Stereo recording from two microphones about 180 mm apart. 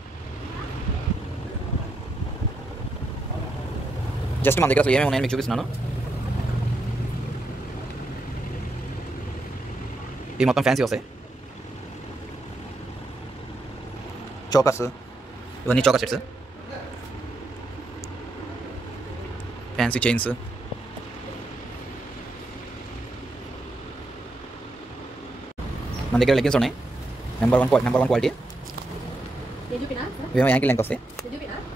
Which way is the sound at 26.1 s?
Centre (ahead or behind).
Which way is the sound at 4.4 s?
10° left (ahead or behind).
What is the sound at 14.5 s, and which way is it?
A man's voice, 15° left (ahead or behind).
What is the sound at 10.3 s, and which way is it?
Speech, 5° right (ahead or behind).